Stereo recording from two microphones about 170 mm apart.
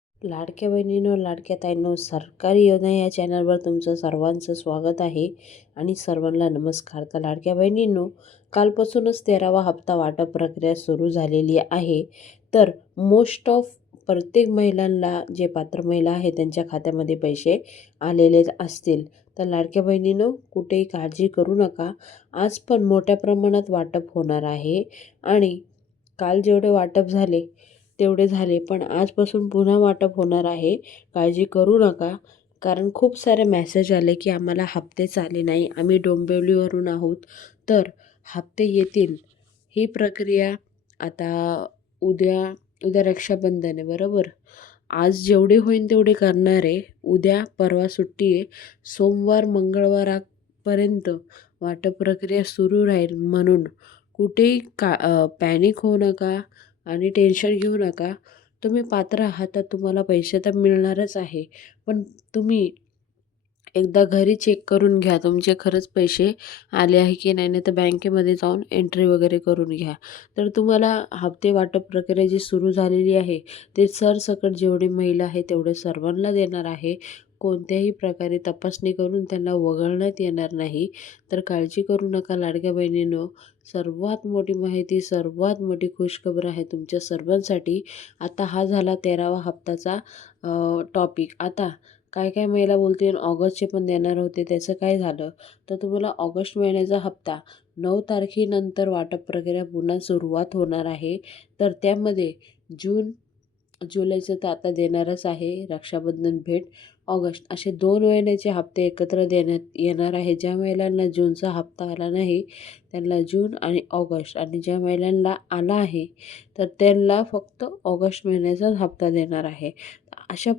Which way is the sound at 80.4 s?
45° left (ahead or behind).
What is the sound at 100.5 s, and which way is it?
Speech, 35° left (ahead or behind).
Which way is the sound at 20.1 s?
35° left (ahead or behind).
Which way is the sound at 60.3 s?
55° left (ahead or behind).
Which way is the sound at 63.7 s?
50° left (ahead or behind).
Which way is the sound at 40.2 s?
50° left (ahead or behind).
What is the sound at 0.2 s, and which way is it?
Speech, 45° left (ahead or behind).